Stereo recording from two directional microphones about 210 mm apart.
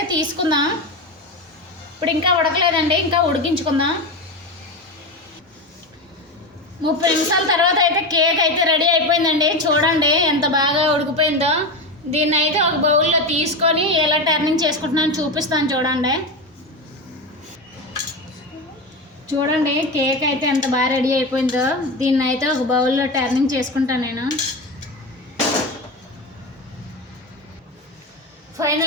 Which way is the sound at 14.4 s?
20° right (ahead or behind).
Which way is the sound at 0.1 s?
20° right (ahead or behind).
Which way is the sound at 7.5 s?
20° right (ahead or behind).